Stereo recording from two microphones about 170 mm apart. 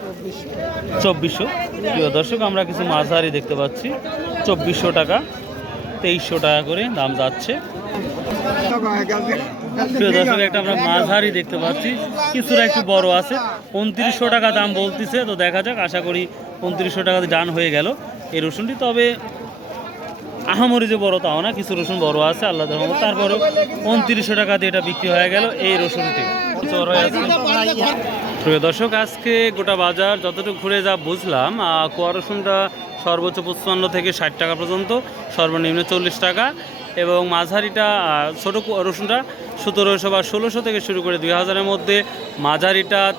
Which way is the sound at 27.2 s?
60° left (ahead or behind).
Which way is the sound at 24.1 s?
Centre (ahead or behind).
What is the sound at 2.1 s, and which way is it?
Speech, 5° left (ahead or behind).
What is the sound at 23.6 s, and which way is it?
Speech, 30° right (ahead or behind).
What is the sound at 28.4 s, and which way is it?
Speech, centre (ahead or behind).